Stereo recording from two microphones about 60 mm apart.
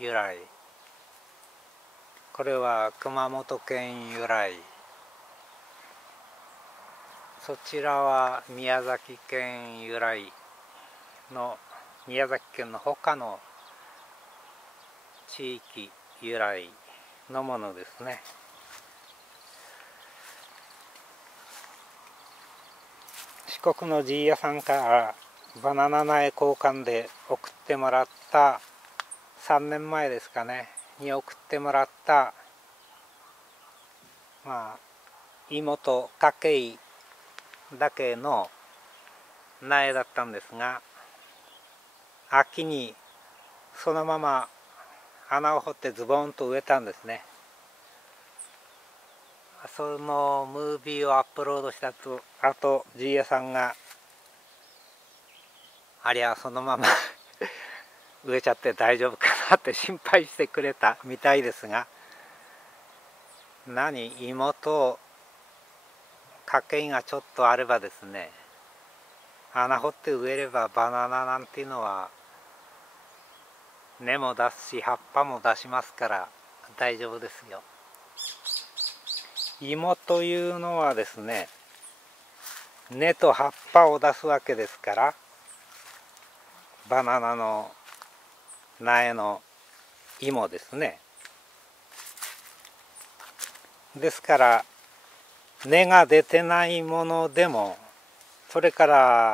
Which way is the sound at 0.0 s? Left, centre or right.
Centre.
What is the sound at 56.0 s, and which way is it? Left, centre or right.
Speech, centre.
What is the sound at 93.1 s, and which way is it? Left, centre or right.
Walk, centre.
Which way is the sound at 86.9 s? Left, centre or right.
Centre.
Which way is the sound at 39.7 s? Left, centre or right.
Left.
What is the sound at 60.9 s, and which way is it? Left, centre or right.
Speech, centre.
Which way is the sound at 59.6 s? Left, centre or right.
Left.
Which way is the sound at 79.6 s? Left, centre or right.
Left.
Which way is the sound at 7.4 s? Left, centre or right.
Centre.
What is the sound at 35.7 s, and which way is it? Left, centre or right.
Speech, centre.